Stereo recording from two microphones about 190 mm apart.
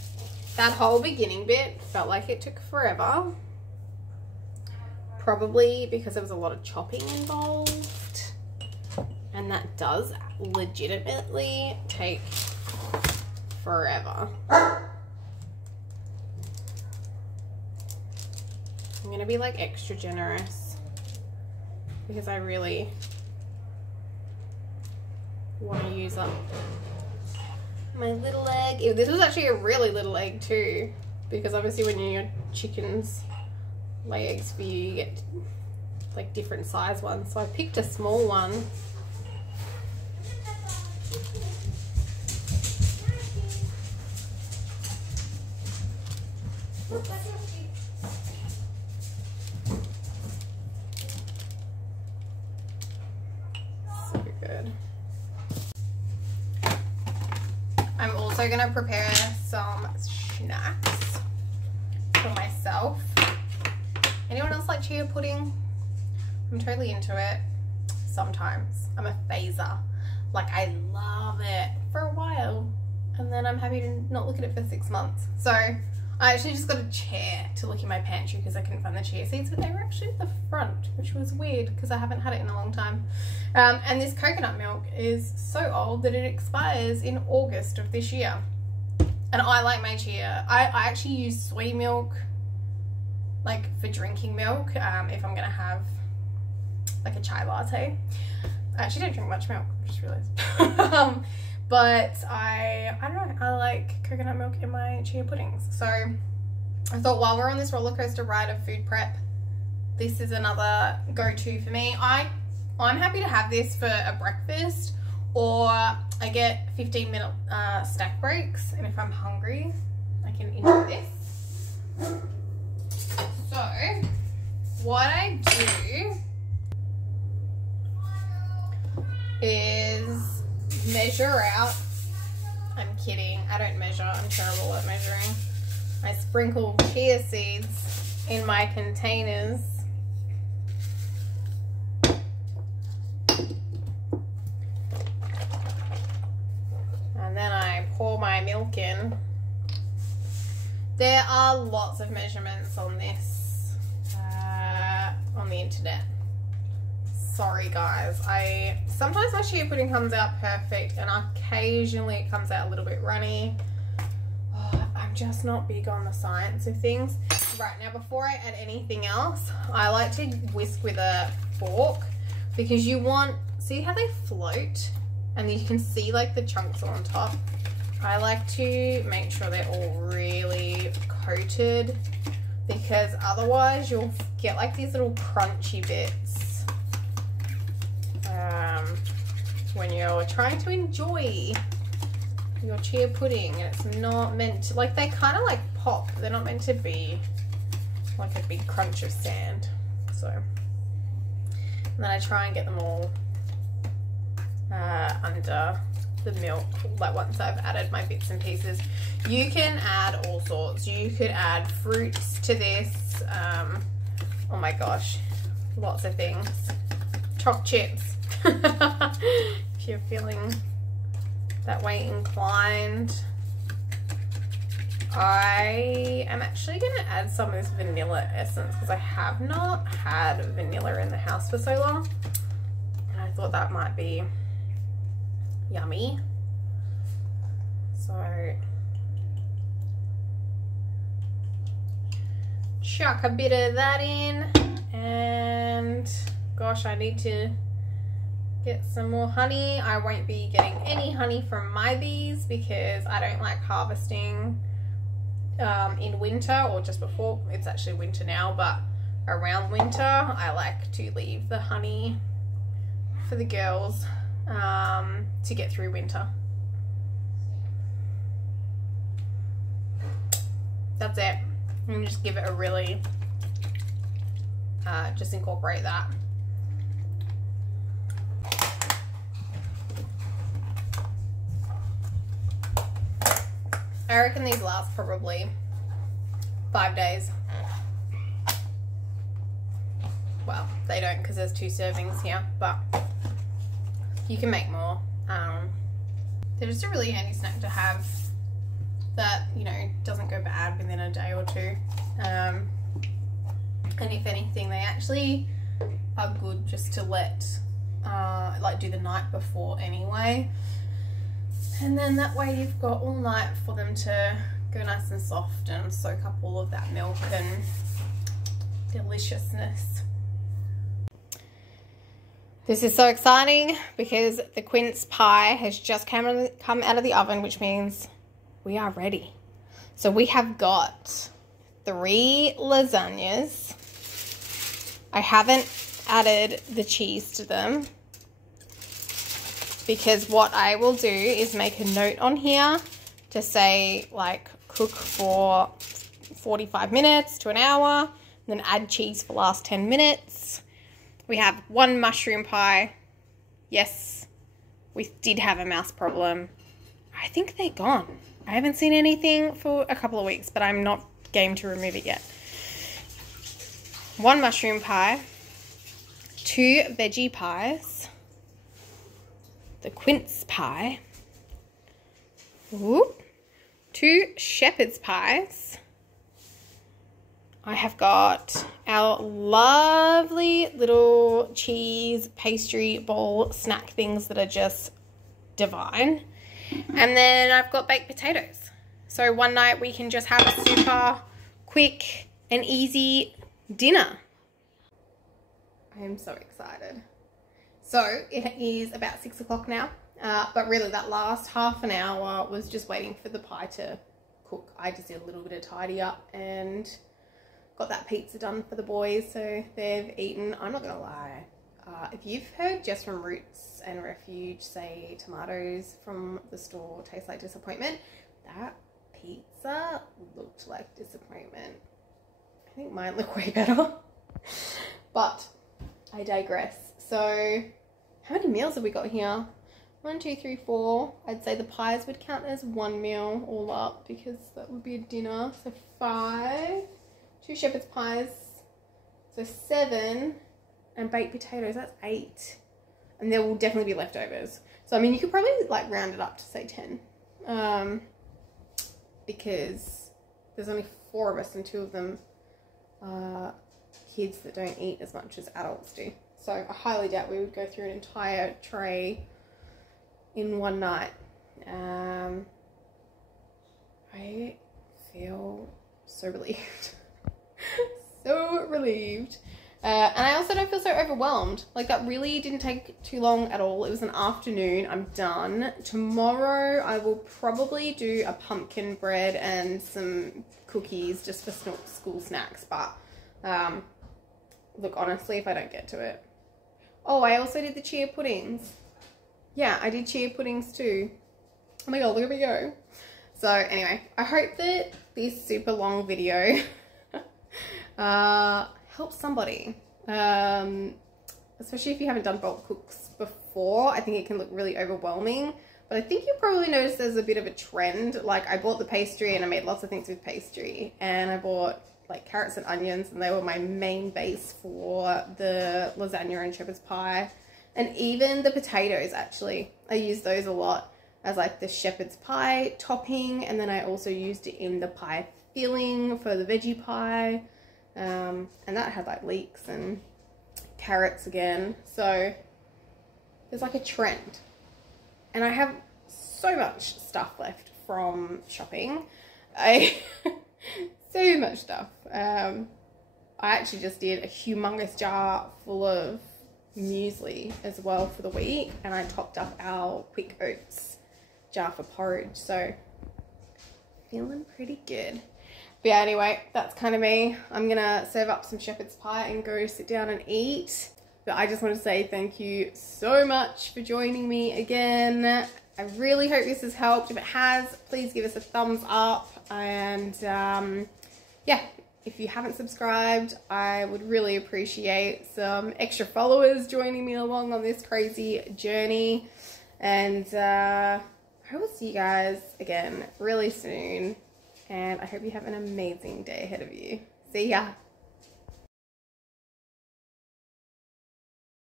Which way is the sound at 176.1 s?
25° right (ahead or behind).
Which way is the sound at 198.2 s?
25° right (ahead or behind).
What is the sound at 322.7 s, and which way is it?
A woman's voice, 10° right (ahead or behind).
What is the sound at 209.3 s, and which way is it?
Speech, 15° right (ahead or behind).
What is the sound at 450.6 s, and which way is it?
Speech, 15° right (ahead or behind).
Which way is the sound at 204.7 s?
15° right (ahead or behind).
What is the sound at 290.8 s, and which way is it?
Speech, 5° right (ahead or behind).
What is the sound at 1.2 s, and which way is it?
A woman's voice, 20° right (ahead or behind).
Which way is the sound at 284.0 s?
10° right (ahead or behind).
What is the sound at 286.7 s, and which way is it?
Speech, 10° right (ahead or behind).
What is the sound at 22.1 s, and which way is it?
Speech, 30° right (ahead or behind).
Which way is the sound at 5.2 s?
20° right (ahead or behind).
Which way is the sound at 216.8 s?
5° right (ahead or behind).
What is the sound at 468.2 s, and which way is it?
A woman's voice, 10° right (ahead or behind).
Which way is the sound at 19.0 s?
30° right (ahead or behind).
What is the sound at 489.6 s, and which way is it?
Speech, 10° right (ahead or behind).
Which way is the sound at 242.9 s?
5° right (ahead or behind).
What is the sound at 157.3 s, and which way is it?
A woman's voice, 20° right (ahead or behind).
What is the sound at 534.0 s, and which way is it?
A woman's voice, 20° right (ahead or behind).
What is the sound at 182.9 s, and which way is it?
Speech, 20° right (ahead or behind).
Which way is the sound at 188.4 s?
20° right (ahead or behind).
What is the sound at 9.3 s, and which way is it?
Speech, 30° right (ahead or behind).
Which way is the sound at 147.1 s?
10° right (ahead or behind).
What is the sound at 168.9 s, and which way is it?
Speech, 10° right (ahead or behind).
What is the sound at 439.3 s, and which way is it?
A woman's voice, 20° right (ahead or behind).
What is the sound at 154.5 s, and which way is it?
Music, 30° right (ahead or behind).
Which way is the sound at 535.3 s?
15° right (ahead or behind).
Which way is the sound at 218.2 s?
10° right (ahead or behind).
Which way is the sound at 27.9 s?
30° right (ahead or behind).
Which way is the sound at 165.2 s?
30° right (ahead or behind).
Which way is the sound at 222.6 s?
10° right (ahead or behind).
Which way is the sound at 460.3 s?
15° right (ahead or behind).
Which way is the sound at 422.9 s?
15° right (ahead or behind).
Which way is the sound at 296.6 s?
5° right (ahead or behind).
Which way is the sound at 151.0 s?
20° right (ahead or behind).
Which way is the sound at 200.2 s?
20° right (ahead or behind).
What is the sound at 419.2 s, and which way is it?
Speech, 15° right (ahead or behind).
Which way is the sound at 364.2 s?
5° right (ahead or behind).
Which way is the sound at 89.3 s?
Centre (ahead or behind).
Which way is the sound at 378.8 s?
10° right (ahead or behind).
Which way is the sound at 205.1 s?
5° right (ahead or behind).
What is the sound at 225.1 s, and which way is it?
Speech, 5° right (ahead or behind).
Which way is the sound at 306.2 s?
10° right (ahead or behind).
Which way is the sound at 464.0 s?
15° right (ahead or behind).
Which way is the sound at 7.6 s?
35° right (ahead or behind).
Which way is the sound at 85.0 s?
10° right (ahead or behind).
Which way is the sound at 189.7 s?
20° right (ahead or behind).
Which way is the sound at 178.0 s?
20° right (ahead or behind).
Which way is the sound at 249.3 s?
10° right (ahead or behind).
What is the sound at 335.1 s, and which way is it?
Speech, 15° right (ahead or behind).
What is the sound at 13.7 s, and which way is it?
A woman's voice, 25° right (ahead or behind).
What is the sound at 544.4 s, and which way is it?
A woman's voice, 15° right (ahead or behind).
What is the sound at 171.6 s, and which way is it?
Speech, 20° right (ahead or behind).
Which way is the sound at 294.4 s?
5° right (ahead or behind).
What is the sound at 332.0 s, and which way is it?
Speech, 15° right (ahead or behind).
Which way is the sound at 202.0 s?
20° right (ahead or behind).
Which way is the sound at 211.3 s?
10° right (ahead or behind).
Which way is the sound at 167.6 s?
25° right (ahead or behind).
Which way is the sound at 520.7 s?
15° right (ahead or behind).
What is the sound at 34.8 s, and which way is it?
A woman's voice, 30° right (ahead or behind).